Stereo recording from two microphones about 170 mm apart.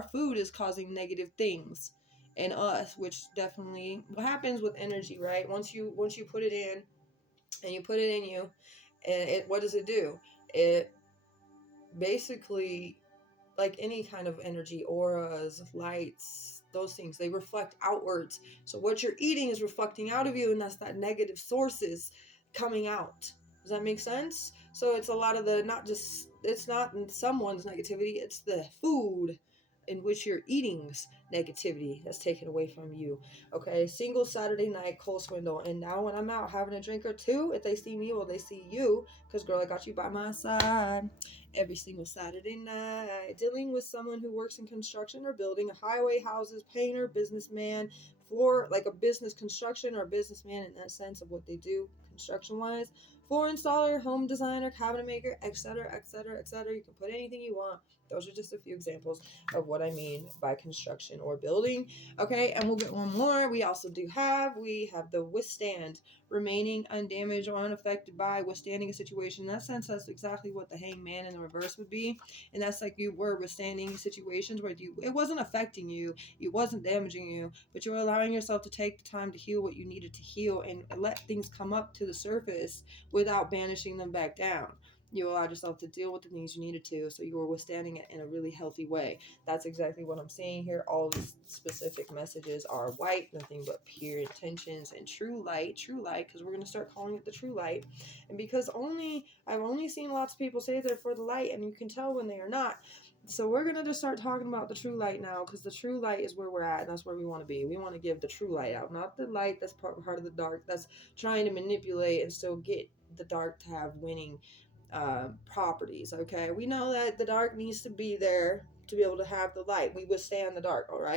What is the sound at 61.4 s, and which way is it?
Speech, 35° left (ahead or behind).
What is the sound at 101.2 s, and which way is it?
Speech, 35° left (ahead or behind).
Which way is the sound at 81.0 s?
35° left (ahead or behind).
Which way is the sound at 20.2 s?
40° left (ahead or behind).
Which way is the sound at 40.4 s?
30° left (ahead or behind).